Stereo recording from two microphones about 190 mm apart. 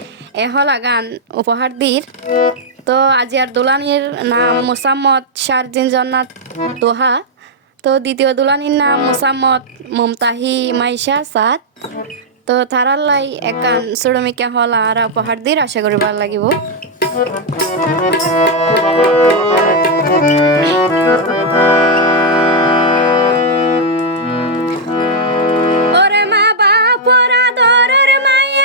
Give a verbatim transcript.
এহলাগান উপহার দির তো আজিয়ার দুলানির নাম মোসাম্মদ শারজিন জন্নাত তোহা তো দ্বিতীয় দুলানির নাম মোসাম্মদ মুমতাহি মাইশা সাদ তো তারালাই একান শ্রমিকা হলা আর উপহার দির আশা করি ভালো লাগিব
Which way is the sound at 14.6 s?
70° right (ahead or behind).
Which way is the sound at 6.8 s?
70° right (ahead or behind).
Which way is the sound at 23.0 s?
35° left (ahead or behind).